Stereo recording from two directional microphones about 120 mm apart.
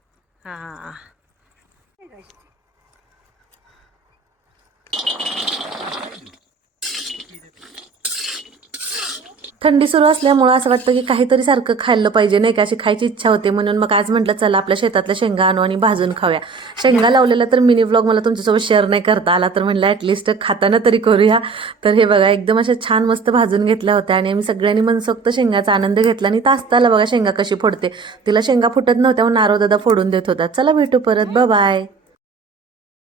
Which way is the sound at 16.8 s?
40° right (ahead or behind).